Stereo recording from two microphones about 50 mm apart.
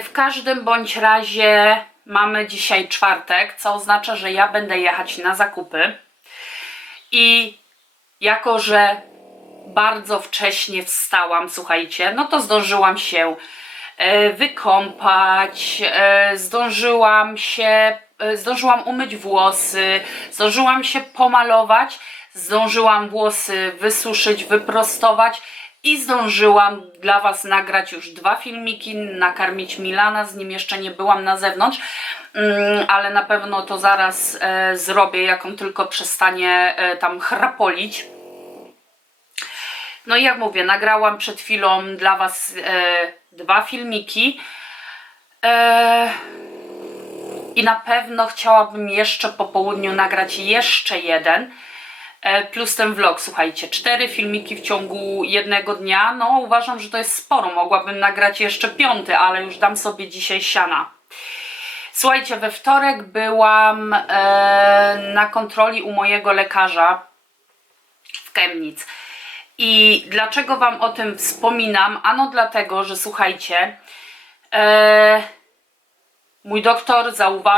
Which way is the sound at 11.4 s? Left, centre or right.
Right.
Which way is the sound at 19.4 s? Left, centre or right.
Centre.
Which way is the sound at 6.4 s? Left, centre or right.
Centre.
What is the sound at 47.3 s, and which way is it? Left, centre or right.
A woman's voice, centre.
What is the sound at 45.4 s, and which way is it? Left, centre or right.
Speech, centre.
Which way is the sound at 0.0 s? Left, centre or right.
Centre.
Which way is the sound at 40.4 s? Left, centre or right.
Centre.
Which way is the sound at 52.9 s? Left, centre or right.
Centre.